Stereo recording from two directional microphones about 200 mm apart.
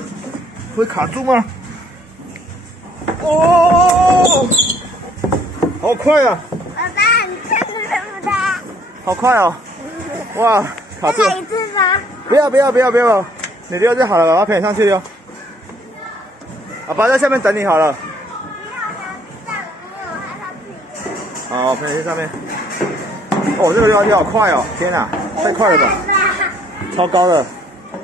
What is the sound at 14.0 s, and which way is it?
Speech, 15° right (ahead or behind).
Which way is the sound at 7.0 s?
55° left (ahead or behind).